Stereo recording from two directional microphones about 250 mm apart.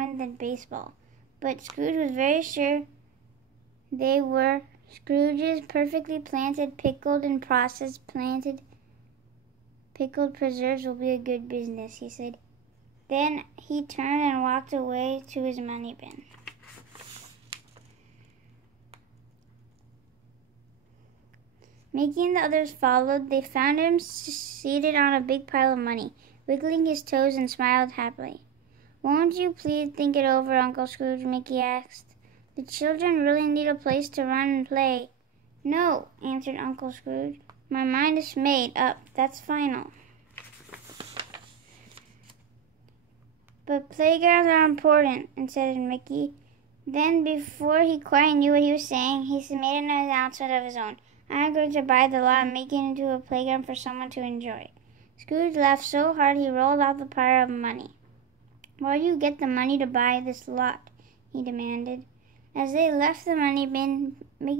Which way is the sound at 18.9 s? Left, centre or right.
Right.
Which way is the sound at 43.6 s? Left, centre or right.
Right.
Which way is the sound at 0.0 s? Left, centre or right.
Right.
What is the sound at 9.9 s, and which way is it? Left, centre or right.
Speech, right.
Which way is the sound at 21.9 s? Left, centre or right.
Right.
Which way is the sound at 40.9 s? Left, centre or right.
Right.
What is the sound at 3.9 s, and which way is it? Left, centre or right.
Speech, right.